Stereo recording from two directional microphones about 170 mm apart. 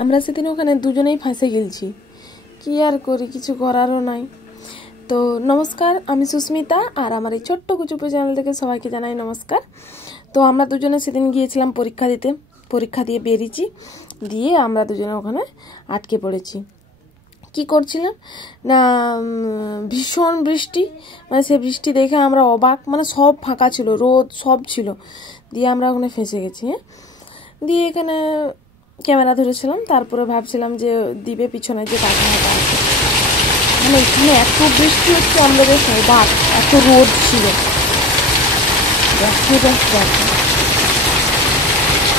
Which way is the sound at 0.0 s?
30° left (ahead or behind).